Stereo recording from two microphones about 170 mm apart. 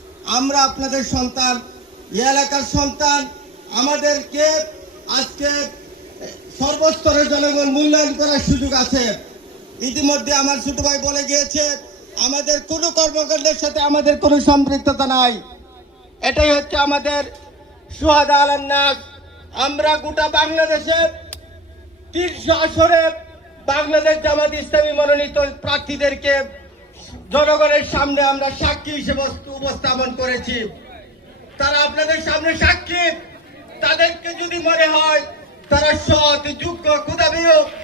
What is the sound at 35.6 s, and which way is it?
A man's voice, 85° left.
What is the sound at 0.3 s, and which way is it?
A man's voice, 40° right (ahead or behind).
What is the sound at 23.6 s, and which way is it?
A man's voice, 5° left (ahead or behind).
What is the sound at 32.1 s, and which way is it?
A man's voice, 90° left.